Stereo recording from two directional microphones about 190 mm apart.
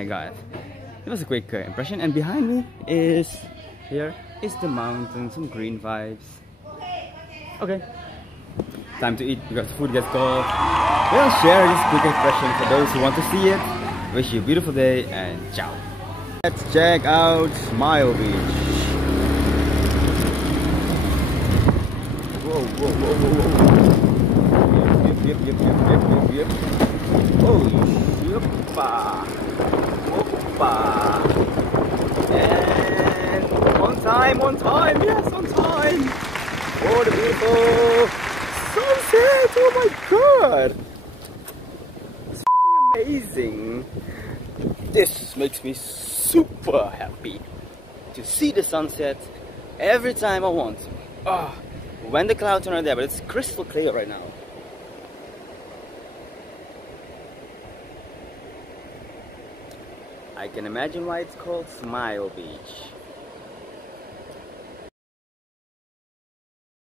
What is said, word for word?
my god, it was a quick uh, impression. And behind me is, here is the mountain, some green vibes. Okay, time to eat because the food gets cold. We'll share this quick impression for those who want to see it. Wish you a beautiful day and ciao. Let's check out Smile Beach. Whoa, whoa, whoa, whoa, whoa. Yep, yep, yep, yep, yep, yep, yep. Oh, yuppa. Whoopa. And on time, on time, yes, on time. Oh, the beautiful sunset, oh my god. It's amazing. This makes me super happy to see the sunset every time I want to. Oh, when the clouds are not there, but it's crystal clear right now. I can imagine why it's called Smile Beach.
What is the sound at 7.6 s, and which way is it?
Speech, 5° right (ahead or behind).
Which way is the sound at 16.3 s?
5° right (ahead or behind).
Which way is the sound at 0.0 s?
5° left (ahead or behind).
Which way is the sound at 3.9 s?
Centre (ahead or behind).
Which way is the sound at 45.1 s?
Centre (ahead or behind).